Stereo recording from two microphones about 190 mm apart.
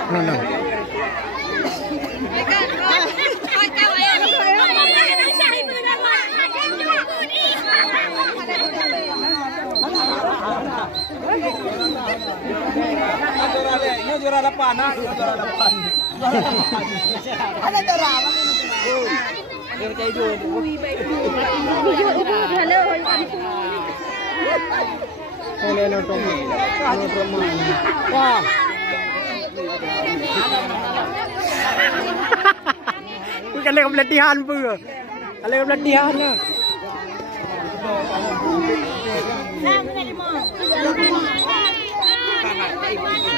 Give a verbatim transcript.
นั่นนั่นini juara delapan, nah, ini juara delapan. Ada juara apa nih? Yang kayak itu. Ini nonton ini. Nonton mana? Wah. Bukan lagi pelatihan pun. Lagi pelatihan lah. Nah, benar mau.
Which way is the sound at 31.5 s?
10° left (ahead or behind).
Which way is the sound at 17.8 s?
15° right (ahead or behind).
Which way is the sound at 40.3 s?
75° left (ahead or behind).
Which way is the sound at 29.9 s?
20° right (ahead or behind).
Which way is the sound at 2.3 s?
55° left (ahead or behind).